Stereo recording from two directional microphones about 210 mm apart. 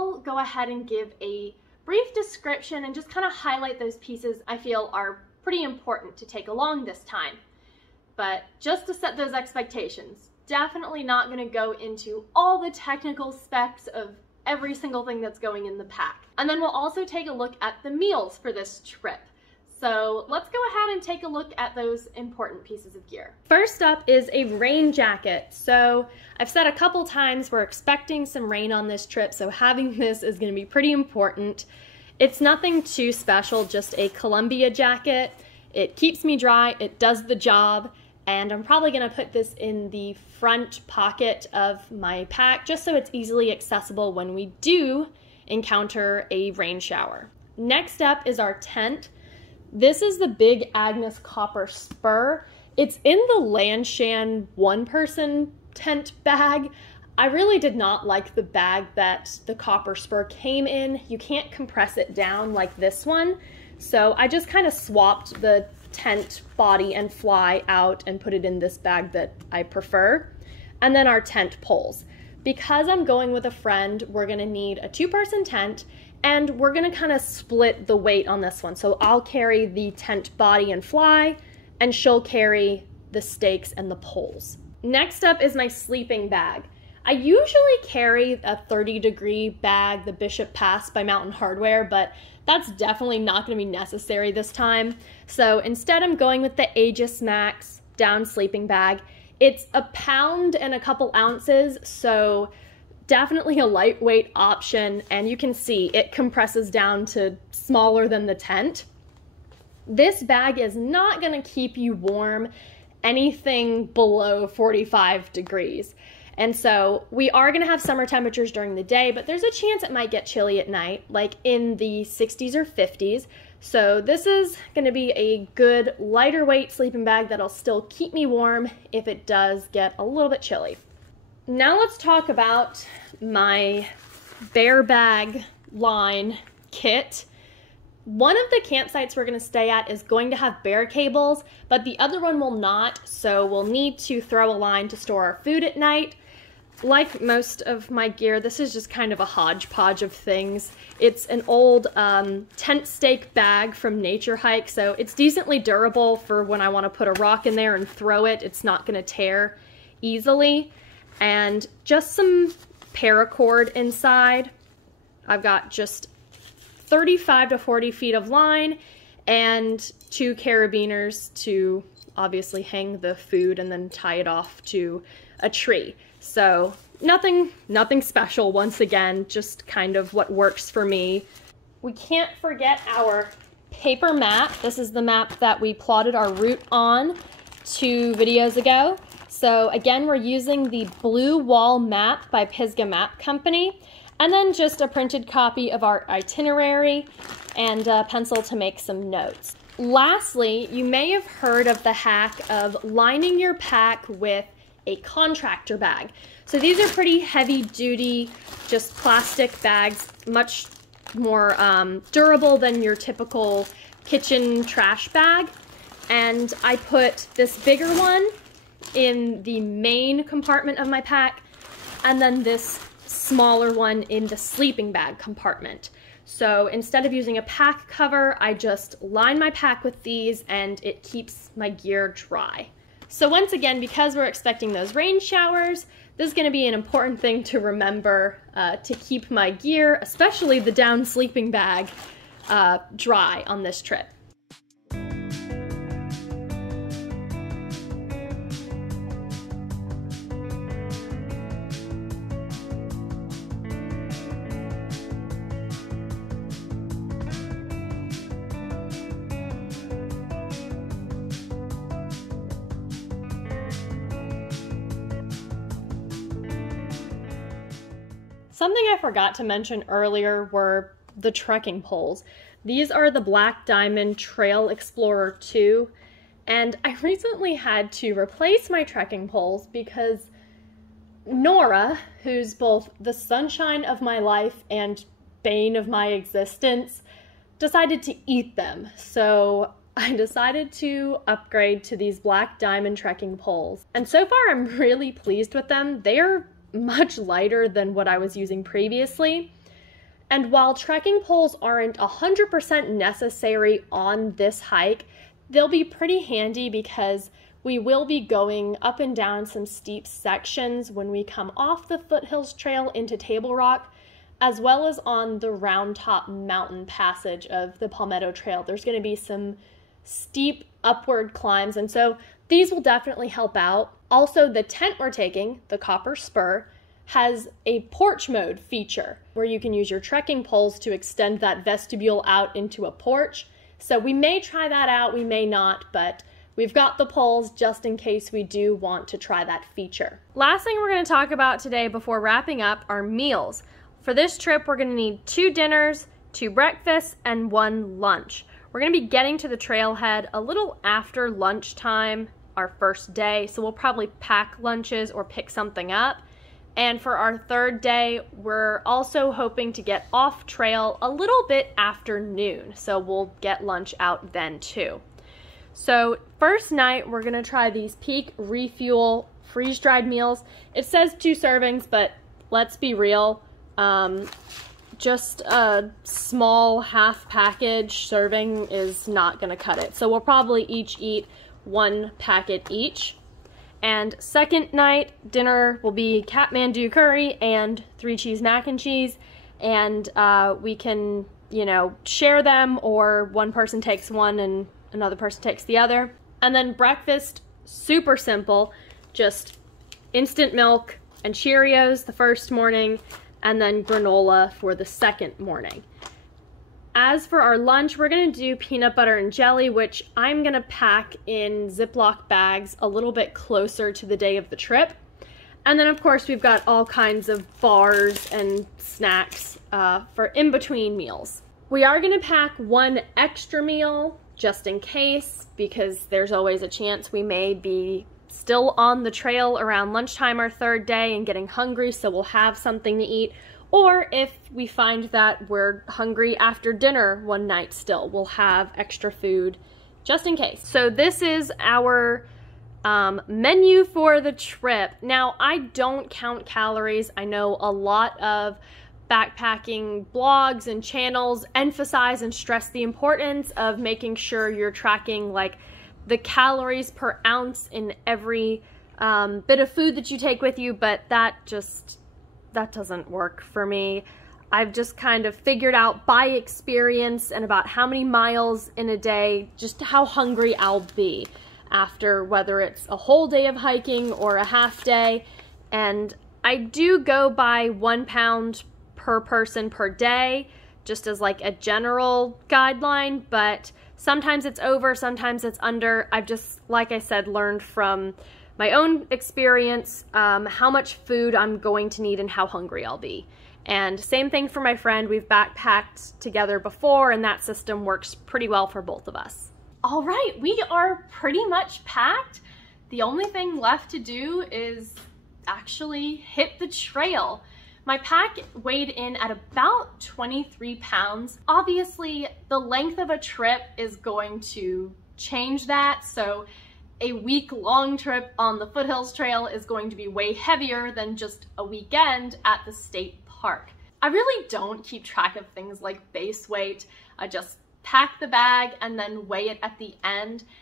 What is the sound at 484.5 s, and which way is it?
A woman's voice, centre (ahead or behind).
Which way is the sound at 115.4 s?
40° left (ahead or behind).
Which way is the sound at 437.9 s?
40° right (ahead or behind).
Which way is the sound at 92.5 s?
25° left (ahead or behind).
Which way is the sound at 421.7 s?
20° right (ahead or behind).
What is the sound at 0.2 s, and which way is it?
A woman's voice, 5° left (ahead or behind).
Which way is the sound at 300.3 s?
45° left (ahead or behind).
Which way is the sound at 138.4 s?
35° left (ahead or behind).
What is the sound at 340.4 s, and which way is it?
A woman's voice, centre (ahead or behind).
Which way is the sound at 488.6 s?
5° left (ahead or behind).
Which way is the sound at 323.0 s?
40° left (ahead or behind).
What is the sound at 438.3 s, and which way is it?
A woman's voice, 45° right (ahead or behind).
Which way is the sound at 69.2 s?
45° left (ahead or behind).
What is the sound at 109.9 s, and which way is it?
A woman's voice, 45° left (ahead or behind).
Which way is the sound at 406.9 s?
45° left (ahead or behind).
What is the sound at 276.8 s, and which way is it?
A woman's voice, 45° left (ahead or behind).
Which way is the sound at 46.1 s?
35° left (ahead or behind).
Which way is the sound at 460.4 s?
5° right (ahead or behind).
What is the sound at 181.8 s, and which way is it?
A woman's voice, 35° left (ahead or behind).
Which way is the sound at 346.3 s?
5° left (ahead or behind).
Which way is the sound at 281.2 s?
45° left (ahead or behind).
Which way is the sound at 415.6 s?
40° left (ahead or behind).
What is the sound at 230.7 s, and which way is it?
Speech, 40° left (ahead or behind).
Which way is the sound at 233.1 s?
35° left (ahead or behind).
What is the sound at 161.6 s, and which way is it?
Speech, 45° left (ahead or behind).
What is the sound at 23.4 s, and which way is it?
Speech, 40° left (ahead or behind).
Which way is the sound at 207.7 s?
40° left (ahead or behind).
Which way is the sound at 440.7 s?
5° right (ahead or behind).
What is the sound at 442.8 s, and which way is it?
A woman's voice, 5° right (ahead or behind).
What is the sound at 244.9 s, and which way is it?
Music, centre (ahead or behind).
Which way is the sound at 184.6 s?
30° left (ahead or behind).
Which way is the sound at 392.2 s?
30° left (ahead or behind).